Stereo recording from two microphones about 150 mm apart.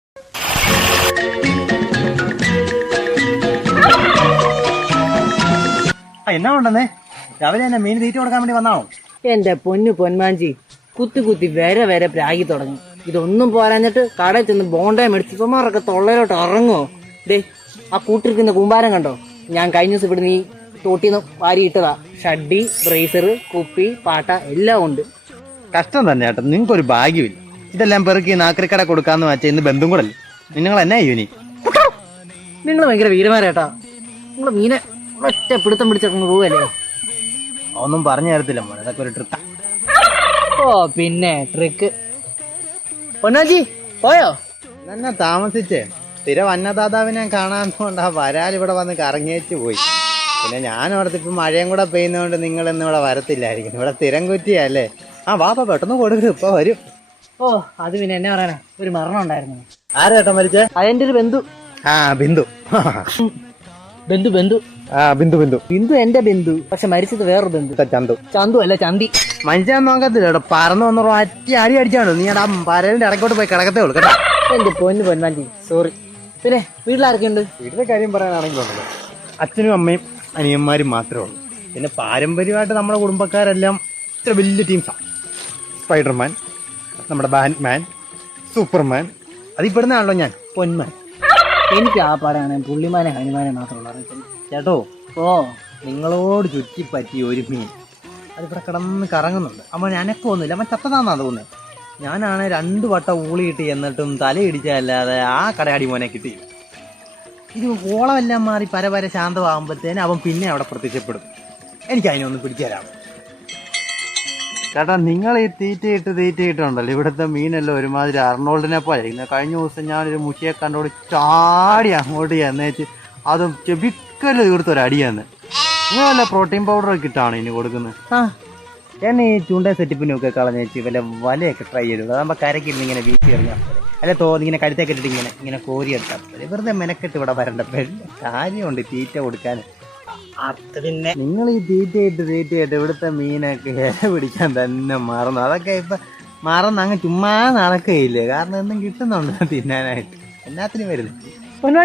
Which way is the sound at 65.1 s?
Centre (ahead or behind).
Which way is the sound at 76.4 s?
20° left (ahead or behind).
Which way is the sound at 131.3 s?
20° left (ahead or behind).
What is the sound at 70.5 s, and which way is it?
Speech, 5° left (ahead or behind).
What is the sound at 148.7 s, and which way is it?
Speech, 5° left (ahead or behind).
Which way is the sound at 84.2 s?
20° left (ahead or behind).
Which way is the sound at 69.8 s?
20° left (ahead or behind).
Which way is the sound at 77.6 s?
5° left (ahead or behind).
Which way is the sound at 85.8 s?
5° left (ahead or behind).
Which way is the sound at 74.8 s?
20° left (ahead or behind).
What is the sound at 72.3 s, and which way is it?
Speech, centre (ahead or behind).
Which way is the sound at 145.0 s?
5° left (ahead or behind).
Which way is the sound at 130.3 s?
15° left (ahead or behind).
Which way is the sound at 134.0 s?
15° left (ahead or behind).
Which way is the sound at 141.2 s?
25° left (ahead or behind).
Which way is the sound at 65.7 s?
20° left (ahead or behind).